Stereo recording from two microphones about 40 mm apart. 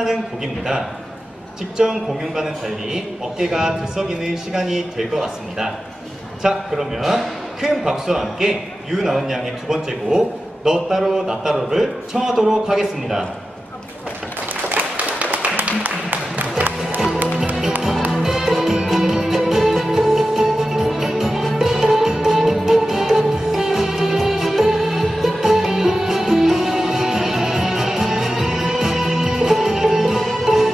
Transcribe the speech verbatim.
하는 곡입니다. 직전 공연과는 달리 어깨가 들썩이는 시간이 될 것 같습니다. 자, 그러면 큰 박수와 함께 유나은 양의 두 번째 곡 너 따로 나 따로를 청하도록 하겠습니다.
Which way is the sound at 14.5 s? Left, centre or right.
Right.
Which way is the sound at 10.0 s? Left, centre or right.
Right.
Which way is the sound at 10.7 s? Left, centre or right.
Centre.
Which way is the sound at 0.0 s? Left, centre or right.
Centre.